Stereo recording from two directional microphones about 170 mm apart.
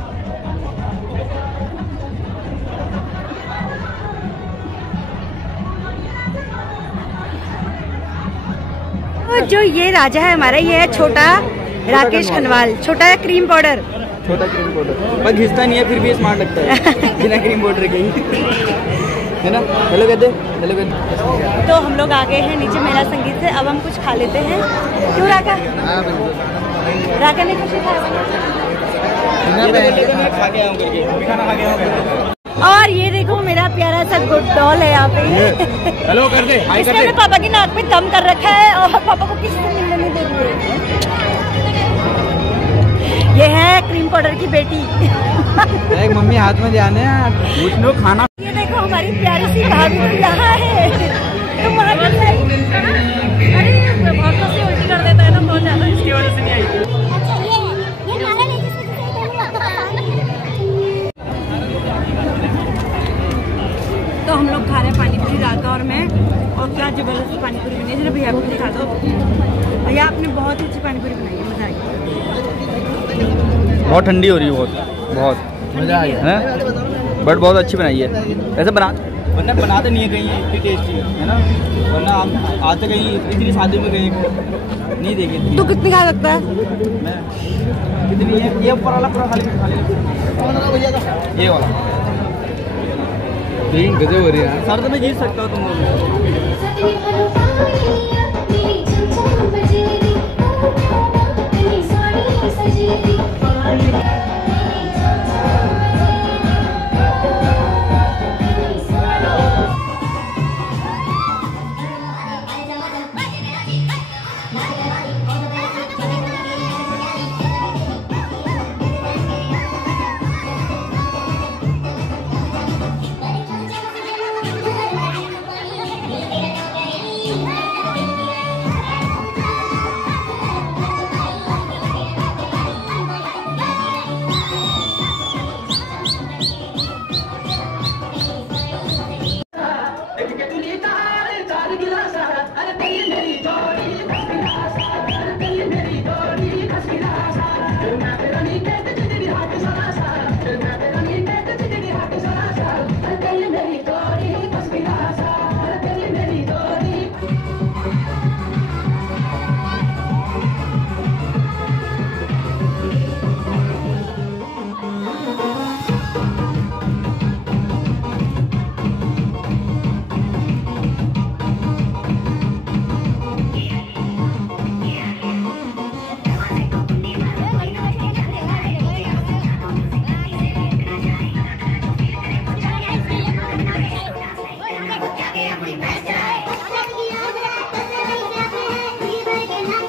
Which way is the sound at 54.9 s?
15° right (ahead or behind).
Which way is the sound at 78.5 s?
10° right (ahead or behind).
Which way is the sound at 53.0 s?
70° right (ahead or behind).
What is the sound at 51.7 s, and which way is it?
Chatter, 5° left (ahead or behind).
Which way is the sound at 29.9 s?
50° left (ahead or behind).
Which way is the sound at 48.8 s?
10° right (ahead or behind).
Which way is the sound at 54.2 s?
Centre (ahead or behind).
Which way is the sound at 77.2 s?
Centre (ahead or behind).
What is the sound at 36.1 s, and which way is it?
Speech, 30° left (ahead or behind).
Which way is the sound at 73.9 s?
Centre (ahead or behind).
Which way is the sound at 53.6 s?
10° left (ahead or behind).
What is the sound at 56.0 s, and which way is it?
Music, 10° left (ahead or behind).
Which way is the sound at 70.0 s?
70° right (ahead or behind).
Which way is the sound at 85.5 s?
25° left (ahead or behind).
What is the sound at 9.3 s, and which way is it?
Speech, 10° left (ahead or behind).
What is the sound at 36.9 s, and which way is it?
Speech, 5° right (ahead or behind).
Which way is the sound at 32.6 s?
10° right (ahead or behind).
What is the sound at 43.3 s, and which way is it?
Speech, 10° right (ahead or behind).